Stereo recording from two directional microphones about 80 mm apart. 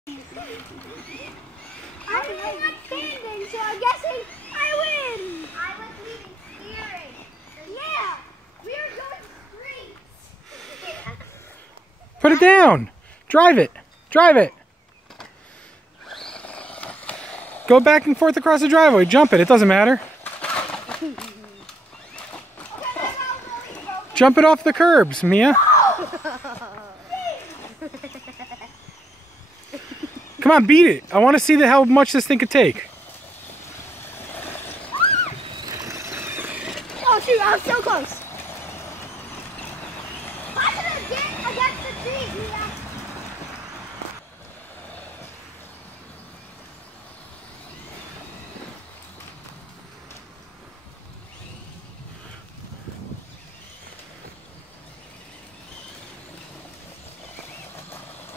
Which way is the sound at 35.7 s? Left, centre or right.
Right.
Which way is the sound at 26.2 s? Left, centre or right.
Right.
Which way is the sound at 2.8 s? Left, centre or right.
Left.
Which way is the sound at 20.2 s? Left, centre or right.
Centre.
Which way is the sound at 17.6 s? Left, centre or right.
Centre.